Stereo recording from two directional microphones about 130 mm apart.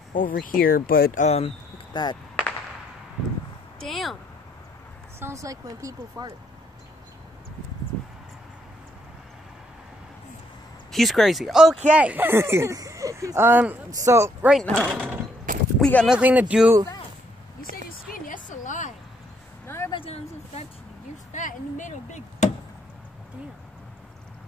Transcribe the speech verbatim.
over here, but um, look at that. Damn. Sounds like when people fart. He's crazy. Okay. um. So right now, we got yeah, nothing to do. So you said you're skinny. That's a lie. Not everybody's gonna subscribe to you. You're fat in the middle, big. Damn.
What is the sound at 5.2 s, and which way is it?
Speech, 25° right (ahead or behind).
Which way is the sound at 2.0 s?
35° left (ahead or behind).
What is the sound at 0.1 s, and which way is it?
Speech, 90° left.